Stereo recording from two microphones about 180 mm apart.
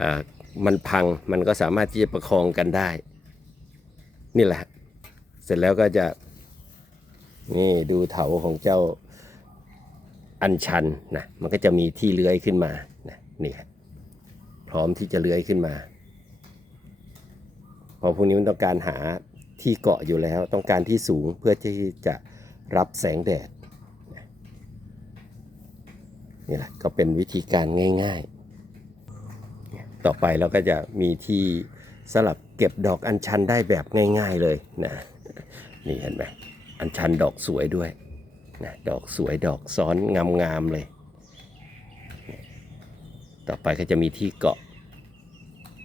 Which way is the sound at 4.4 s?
Centre (ahead or behind).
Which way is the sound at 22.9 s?
15° right (ahead or behind).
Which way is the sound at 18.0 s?
20° right (ahead or behind).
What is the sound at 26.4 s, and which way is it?
Speech, 15° right (ahead or behind).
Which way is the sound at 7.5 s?
20° right (ahead or behind).